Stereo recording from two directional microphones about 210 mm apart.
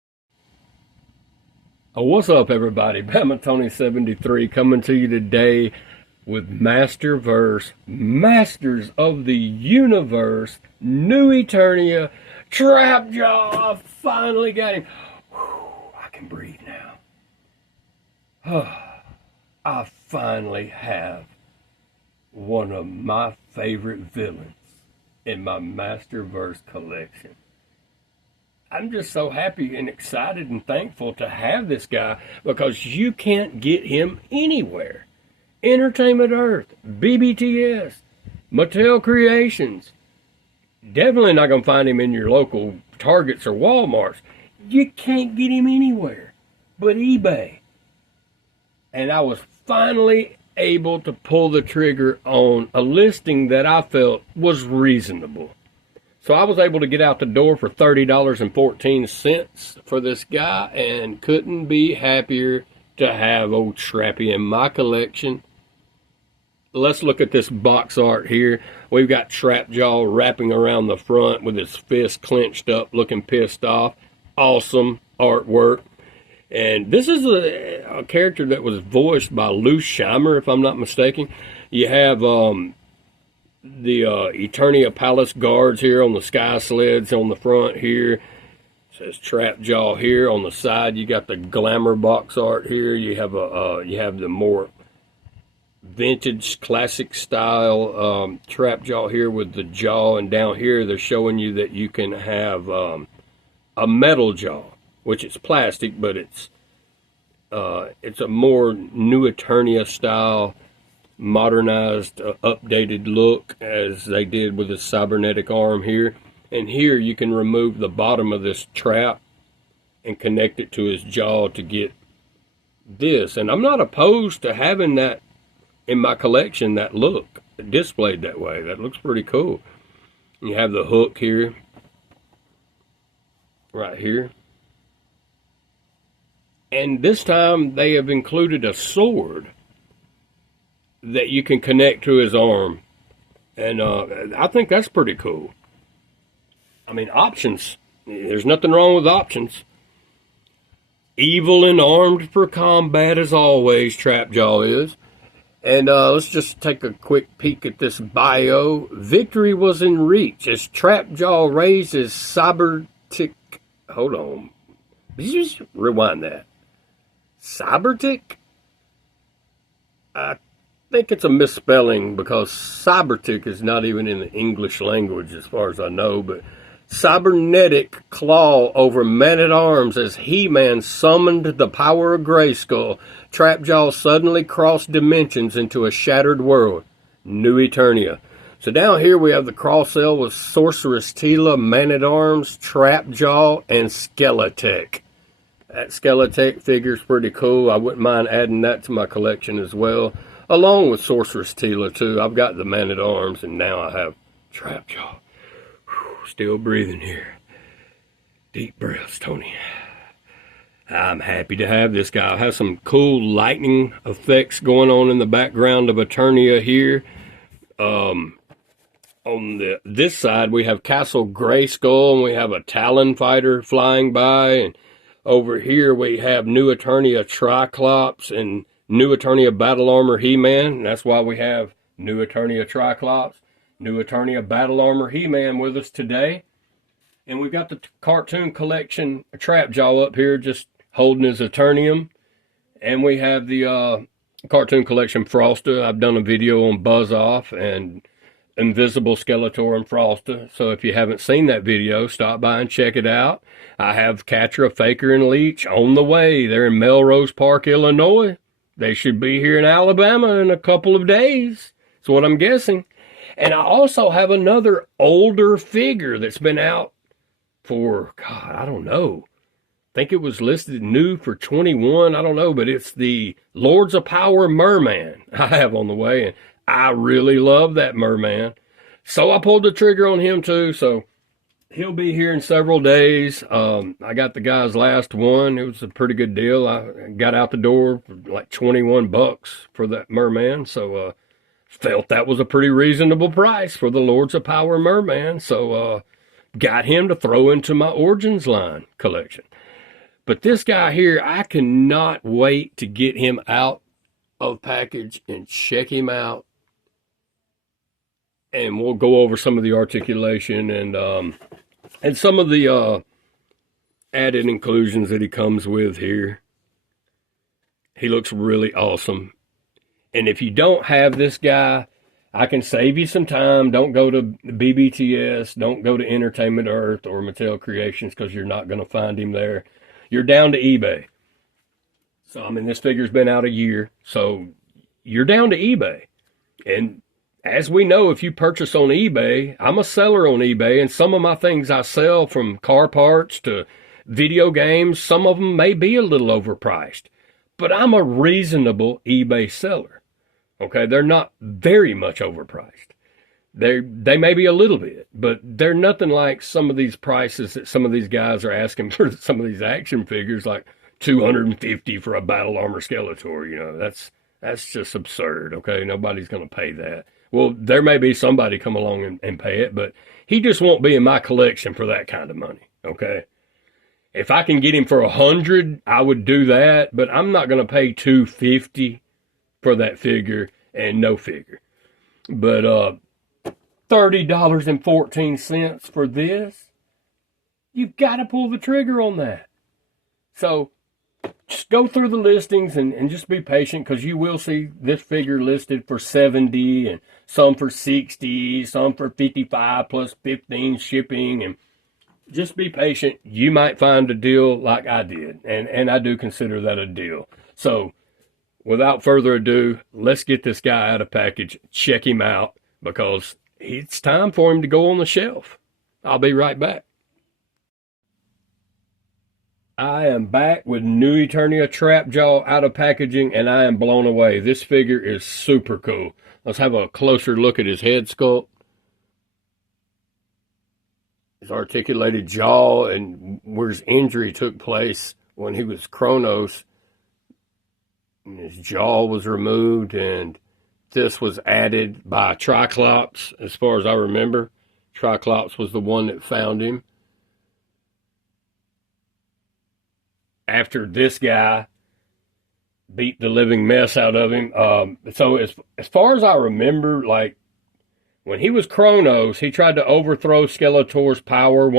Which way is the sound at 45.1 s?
10° right (ahead or behind).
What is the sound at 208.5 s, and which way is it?
Speech, 45° right (ahead or behind).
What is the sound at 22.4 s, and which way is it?
A man's voice, 45° right (ahead or behind).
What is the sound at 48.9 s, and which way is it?
Speech, 45° right (ahead or behind).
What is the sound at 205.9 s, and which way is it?
Speech, 50° right (ahead or behind).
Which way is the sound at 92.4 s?
20° right (ahead or behind).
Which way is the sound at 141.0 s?
30° right (ahead or behind).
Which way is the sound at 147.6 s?
35° right (ahead or behind).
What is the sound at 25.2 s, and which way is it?
Speech, 45° right (ahead or behind).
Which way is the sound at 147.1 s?
55° right (ahead or behind).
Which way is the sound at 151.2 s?
35° right (ahead or behind).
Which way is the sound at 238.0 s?
60° right (ahead or behind).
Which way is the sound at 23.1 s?
45° right (ahead or behind).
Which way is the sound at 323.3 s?
50° right (ahead or behind).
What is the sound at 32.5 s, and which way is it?
A man's voice, 40° right (ahead or behind).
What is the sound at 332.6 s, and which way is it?
Speech, 55° right (ahead or behind).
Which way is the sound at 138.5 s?
40° right (ahead or behind).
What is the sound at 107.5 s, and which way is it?
Speech, 30° right (ahead or behind).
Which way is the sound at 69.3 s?
35° right (ahead or behind).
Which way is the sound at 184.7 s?
15° right (ahead or behind).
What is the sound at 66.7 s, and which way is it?
Speech, 30° right (ahead or behind).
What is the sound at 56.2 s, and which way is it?
Speech, 55° right (ahead or behind).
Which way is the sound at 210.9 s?
45° right (ahead or behind).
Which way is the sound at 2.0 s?
45° right (ahead or behind).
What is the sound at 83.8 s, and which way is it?
Speech, 35° right (ahead or behind).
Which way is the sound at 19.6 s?
40° right (ahead or behind).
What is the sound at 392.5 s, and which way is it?
Speech, 50° right (ahead or behind).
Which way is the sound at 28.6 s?
45° right (ahead or behind).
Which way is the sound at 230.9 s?
45° right (ahead or behind).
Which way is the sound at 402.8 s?
55° right (ahead or behind).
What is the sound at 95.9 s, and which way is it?
Speech, 30° right (ahead or behind).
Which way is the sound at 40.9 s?
55° right (ahead or behind).